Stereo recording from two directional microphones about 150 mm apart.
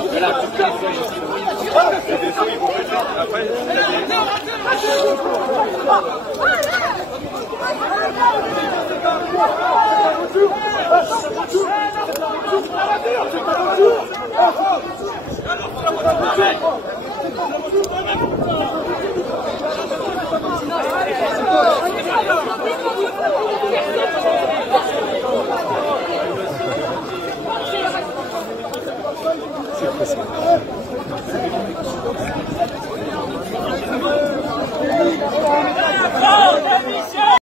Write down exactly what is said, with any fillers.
C'est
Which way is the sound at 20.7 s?
Centre (ahead or behind).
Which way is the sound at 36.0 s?
15° left (ahead or behind).